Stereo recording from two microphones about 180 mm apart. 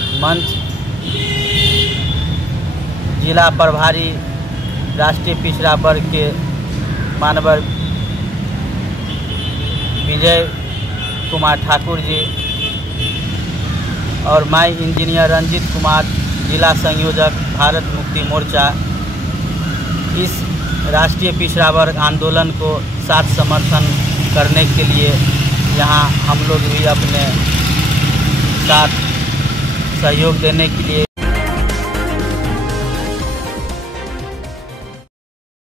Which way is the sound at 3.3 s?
15° right (ahead or behind).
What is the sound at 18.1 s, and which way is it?
Speech, 15° right (ahead or behind).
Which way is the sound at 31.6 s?
Centre (ahead or behind).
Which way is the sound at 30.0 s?
15° right (ahead or behind).